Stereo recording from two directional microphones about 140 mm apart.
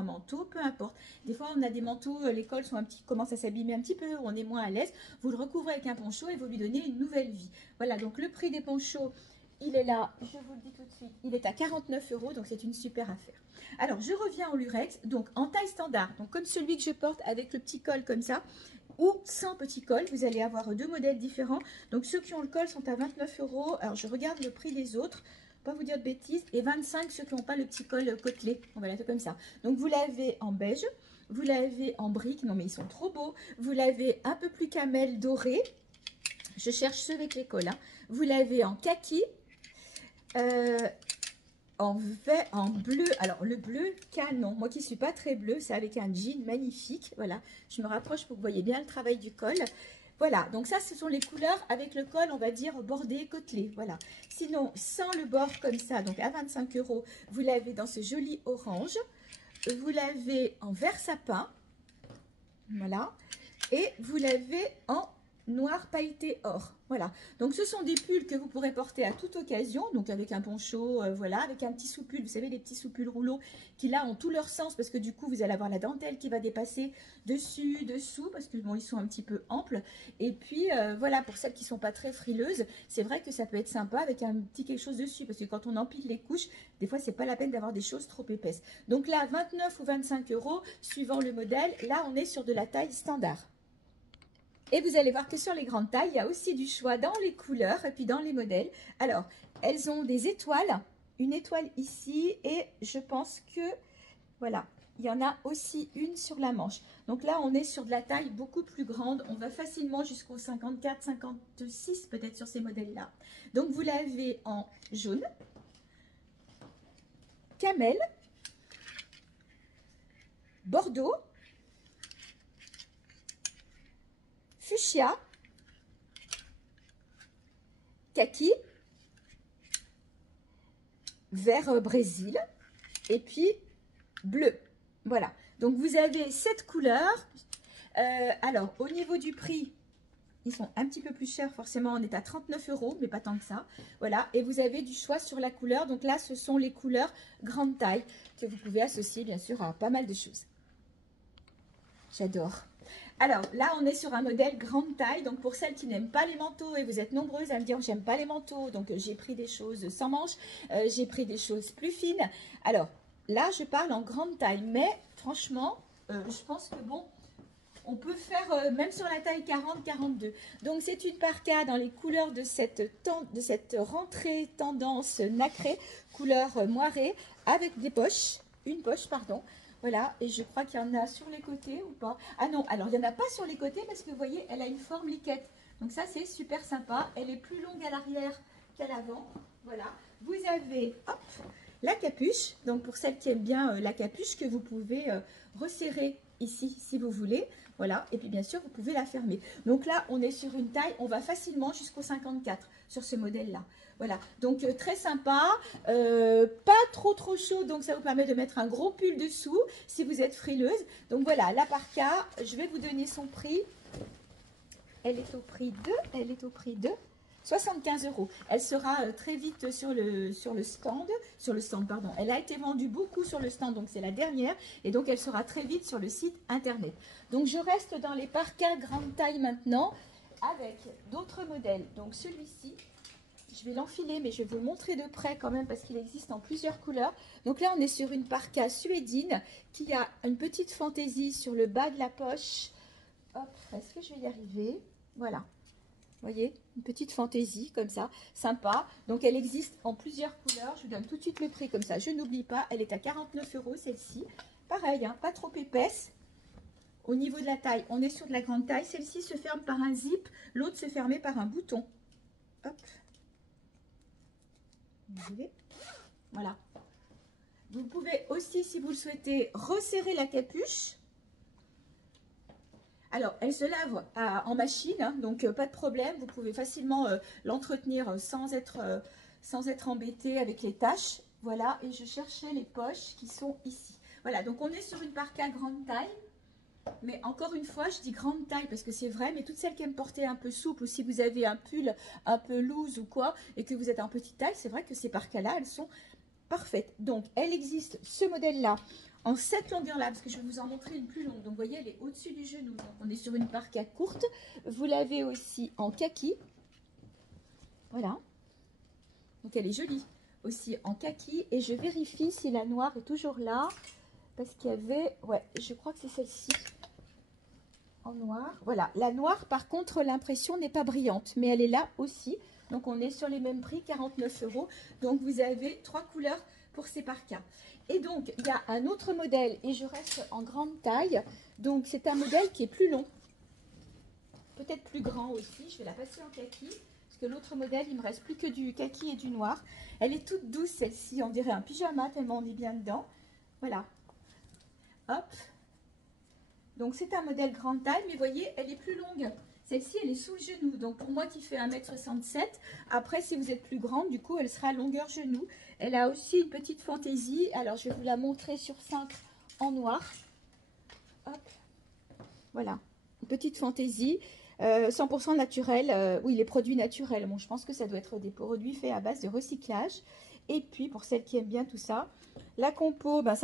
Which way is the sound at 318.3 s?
25° right (ahead or behind).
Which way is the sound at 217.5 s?
35° right (ahead or behind).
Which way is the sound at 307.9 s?
20° right (ahead or behind).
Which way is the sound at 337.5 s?
30° right (ahead or behind).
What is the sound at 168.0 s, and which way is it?
A woman's voice, 15° right (ahead or behind).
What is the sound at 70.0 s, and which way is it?
Speech, 25° right (ahead or behind).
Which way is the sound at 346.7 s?
20° right (ahead or behind).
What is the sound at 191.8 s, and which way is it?
Speech, 20° right (ahead or behind).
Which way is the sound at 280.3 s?
20° right (ahead or behind).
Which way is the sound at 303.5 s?
20° right (ahead or behind).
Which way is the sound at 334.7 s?
25° right (ahead or behind).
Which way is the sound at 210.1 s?
25° right (ahead or behind).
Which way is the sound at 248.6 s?
20° right (ahead or behind).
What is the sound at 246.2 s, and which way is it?
A woman's voice, 25° right (ahead or behind).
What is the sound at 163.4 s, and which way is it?
Speech, 25° right (ahead or behind).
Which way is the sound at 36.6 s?
15° right (ahead or behind).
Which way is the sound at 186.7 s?
15° right (ahead or behind).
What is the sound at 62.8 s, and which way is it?
A woman's voice, 25° right (ahead or behind).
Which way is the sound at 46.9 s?
25° right (ahead or behind).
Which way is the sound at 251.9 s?
25° right (ahead or behind).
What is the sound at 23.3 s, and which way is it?
Speech, 15° right (ahead or behind).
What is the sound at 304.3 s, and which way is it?
Speech, 30° right (ahead or behind).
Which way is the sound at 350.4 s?
15° right (ahead or behind).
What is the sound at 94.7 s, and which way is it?
A woman's voice, 35° right (ahead or behind).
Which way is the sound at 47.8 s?
25° right (ahead or behind).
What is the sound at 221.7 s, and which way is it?
A woman's voice, 25° right (ahead or behind).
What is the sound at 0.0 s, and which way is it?
A woman's voice, 20° right (ahead or behind).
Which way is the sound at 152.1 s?
30° right (ahead or behind).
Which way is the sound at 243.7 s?
25° right (ahead or behind).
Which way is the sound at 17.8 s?
15° right (ahead or behind).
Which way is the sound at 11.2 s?
30° right (ahead or behind).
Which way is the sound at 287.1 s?
15° right (ahead or behind).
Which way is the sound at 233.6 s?
25° right (ahead or behind).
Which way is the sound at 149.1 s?
25° right (ahead or behind).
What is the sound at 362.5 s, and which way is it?
A woman's voice, 30° right (ahead or behind).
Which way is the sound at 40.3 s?
25° right (ahead or behind).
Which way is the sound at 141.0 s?
15° right (ahead or behind).